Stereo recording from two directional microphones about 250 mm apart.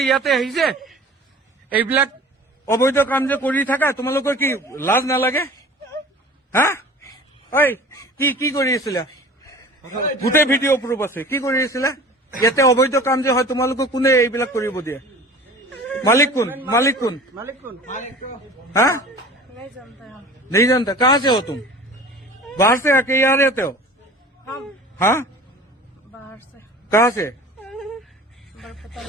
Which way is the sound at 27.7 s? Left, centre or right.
Centre.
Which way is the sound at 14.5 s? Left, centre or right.
Centre.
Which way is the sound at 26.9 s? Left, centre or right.
Centre.